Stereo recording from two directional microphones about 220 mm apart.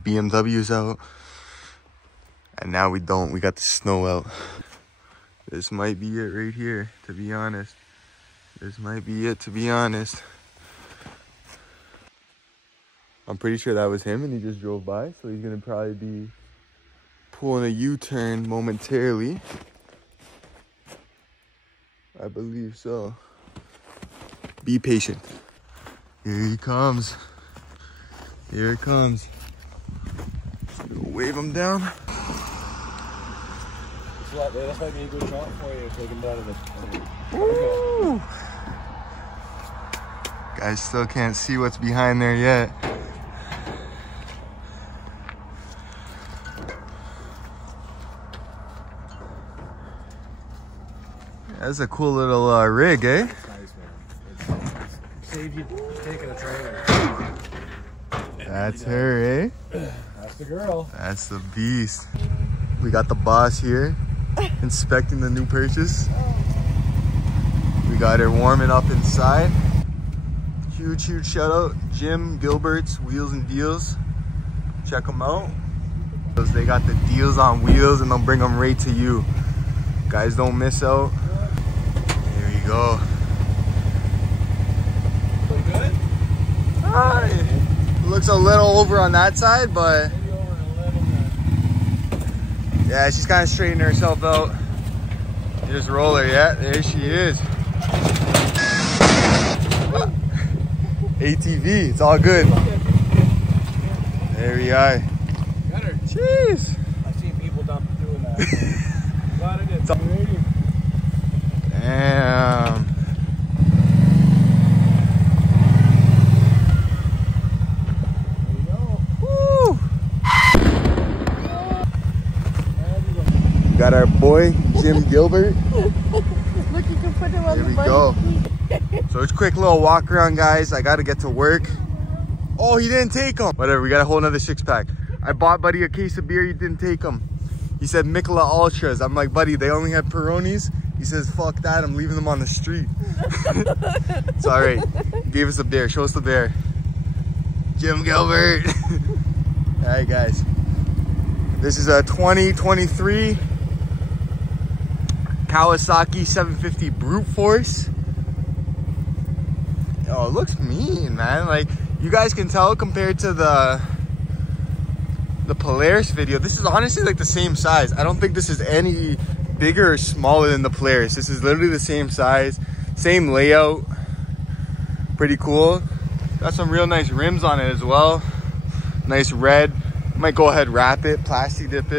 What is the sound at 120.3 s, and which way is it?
Fireworks, centre (ahead or behind).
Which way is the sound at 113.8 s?
Centre (ahead or behind).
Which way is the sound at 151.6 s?
15° right (ahead or behind).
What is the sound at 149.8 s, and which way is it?
Speech, 25° right (ahead or behind).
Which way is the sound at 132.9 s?
10° right (ahead or behind).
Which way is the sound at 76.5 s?
5° right (ahead or behind).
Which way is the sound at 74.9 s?
10° right (ahead or behind).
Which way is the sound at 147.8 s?
5° right (ahead or behind).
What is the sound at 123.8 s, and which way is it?
Vehicle, 10° left (ahead or behind).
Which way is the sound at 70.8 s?
5° right (ahead or behind).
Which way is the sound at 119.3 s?
10° right (ahead or behind).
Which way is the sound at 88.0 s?
20° right (ahead or behind).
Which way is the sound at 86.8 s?
10° right (ahead or behind).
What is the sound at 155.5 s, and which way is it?
Speech, 5° right (ahead or behind).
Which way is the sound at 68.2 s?
Centre (ahead or behind).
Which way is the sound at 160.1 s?
10° right (ahead or behind).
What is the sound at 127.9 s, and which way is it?
Vehicle, 15° right (ahead or behind).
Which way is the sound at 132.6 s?
30° right (ahead or behind).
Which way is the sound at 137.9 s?
Centre (ahead or behind).